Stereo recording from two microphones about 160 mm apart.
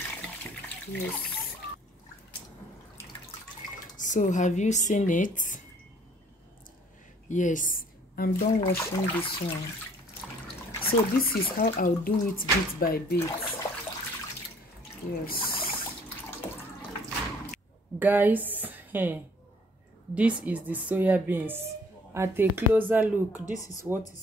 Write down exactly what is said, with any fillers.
Yes. So have you seen it? Yes, I'm done washing this one. So this is how I'll do it bit by bit. Yes. Guys, hey, this is the soya beans. At a closer look, this is what is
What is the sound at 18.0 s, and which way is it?
A woman's voice, 10° right (ahead or behind).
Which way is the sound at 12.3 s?
65° left (ahead or behind).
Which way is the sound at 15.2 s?
70° left (ahead or behind).